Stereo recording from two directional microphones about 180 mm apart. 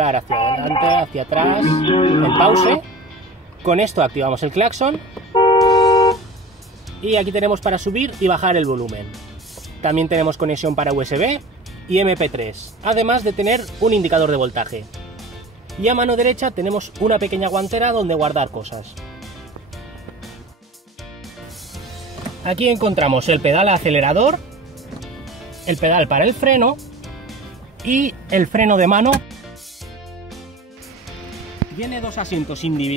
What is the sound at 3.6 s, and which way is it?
Speech, 40° right (ahead or behind).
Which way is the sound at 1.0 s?
40° right (ahead or behind).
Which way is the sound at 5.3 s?
25° left (ahead or behind).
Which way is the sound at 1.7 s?
30° left (ahead or behind).